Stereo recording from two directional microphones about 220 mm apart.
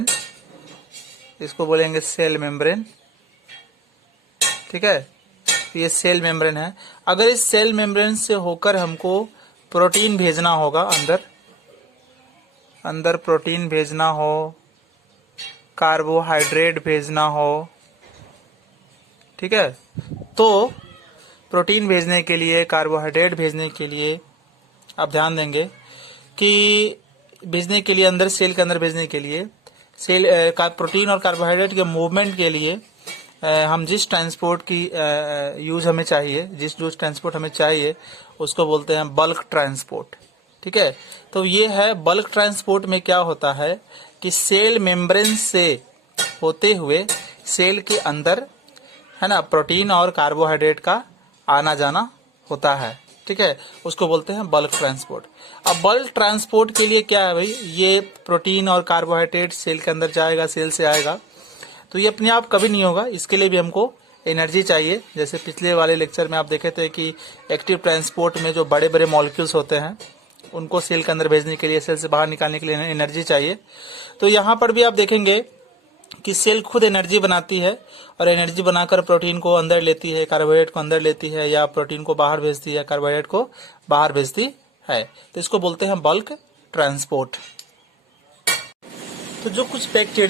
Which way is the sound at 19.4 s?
10° left (ahead or behind).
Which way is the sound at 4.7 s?
10° left (ahead or behind).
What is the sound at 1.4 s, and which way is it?
Speech, 15° left (ahead or behind).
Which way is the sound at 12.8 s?
15° left (ahead or behind).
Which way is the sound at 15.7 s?
10° left (ahead or behind).